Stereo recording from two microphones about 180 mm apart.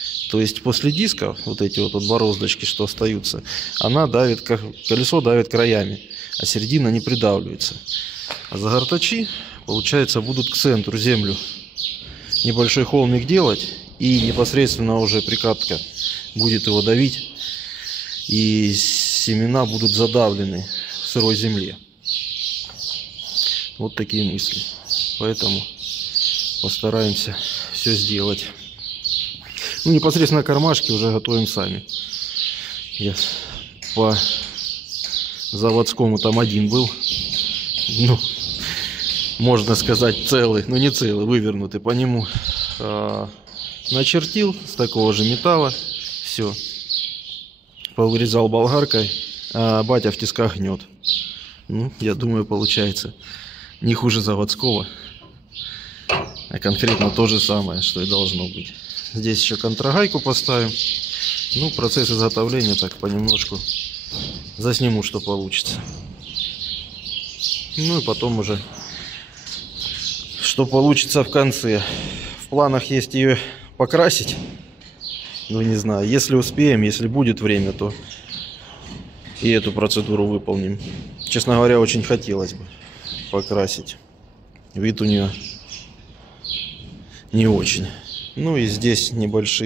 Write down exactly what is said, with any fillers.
То есть после дисков, вот эти вот, вот бороздочки, что остаются, она давит, колесо давит краями, а середина не придавливается. А загортачи, получается, будут к центру землю небольшой холмик делать, и непосредственно уже прикатка будет его давить, и семена будут задавлены в сырой земле. Вот такие мысли. Поэтому постараемся все сделать. Ну, непосредственно кармашки уже готовим сами. Я по заводскому там один был. Ну, можно сказать, целый, но не целый, вывернутый. По нему а, начертил с такого же металла. Все. Повырезал болгаркой, а батя в тисках гнет. Ну, я думаю, получается не хуже заводского. А конкретно то же самое, что и должно быть. Здесь еще контрагайку поставим. Ну, процесс изготовления так понемножку засниму, что получится. Ну и потом уже, что получится в конце. В планах есть ее покрасить. Ну, не знаю, если успеем, если будет время, то и эту процедуру выполним. Честно говоря, очень хотелось бы покрасить. Вид у нее не очень. Ну и здесь небольшие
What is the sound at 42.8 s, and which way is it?
Speech, 20° right (ahead or behind).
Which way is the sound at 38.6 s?
5° right (ahead or behind).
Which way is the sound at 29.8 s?
20° right (ahead or behind).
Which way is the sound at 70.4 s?
10° left (ahead or behind).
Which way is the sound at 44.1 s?
5° right (ahead or behind).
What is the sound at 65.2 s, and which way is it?
Speech, 10° right (ahead or behind).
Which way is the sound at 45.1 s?
5° right (ahead or behind).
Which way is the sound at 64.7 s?
Centre (ahead or behind).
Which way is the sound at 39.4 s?
5° right (ahead or behind).